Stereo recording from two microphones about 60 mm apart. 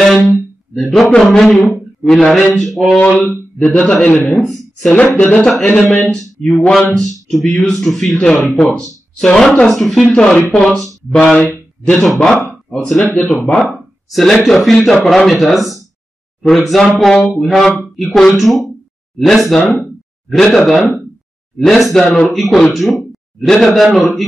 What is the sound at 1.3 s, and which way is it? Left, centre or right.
A man's voice, centre.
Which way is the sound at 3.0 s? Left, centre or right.
Left.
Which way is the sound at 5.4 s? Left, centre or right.
Centre.